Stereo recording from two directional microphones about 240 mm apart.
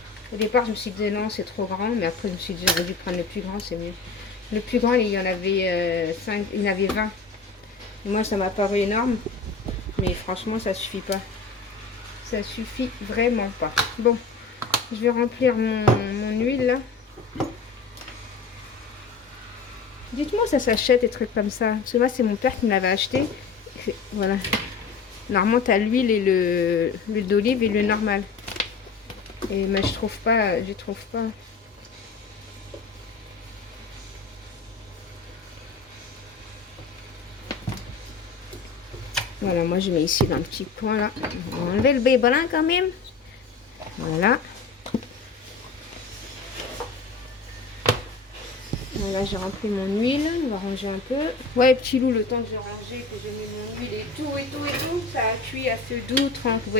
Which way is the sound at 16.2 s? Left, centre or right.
Left.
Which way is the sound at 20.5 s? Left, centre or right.
Left.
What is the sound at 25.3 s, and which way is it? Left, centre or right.
Speech, left.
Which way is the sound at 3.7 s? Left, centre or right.
Left.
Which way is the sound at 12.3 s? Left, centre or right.
Left.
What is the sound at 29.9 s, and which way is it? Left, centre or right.
Speech, left.